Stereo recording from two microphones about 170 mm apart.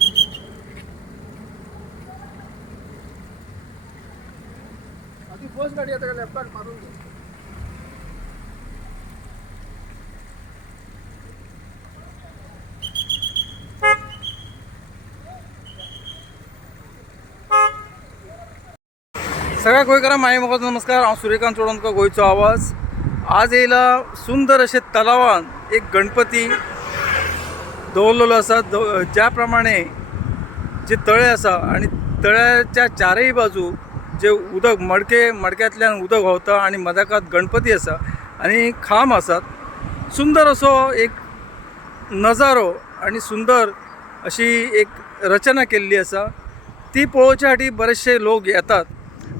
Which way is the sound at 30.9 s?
Centre (ahead or behind).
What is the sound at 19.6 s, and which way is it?
Speech, 5° left (ahead or behind).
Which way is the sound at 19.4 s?
50° left (ahead or behind).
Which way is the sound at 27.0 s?
45° left (ahead or behind).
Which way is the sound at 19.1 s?
25° left (ahead or behind).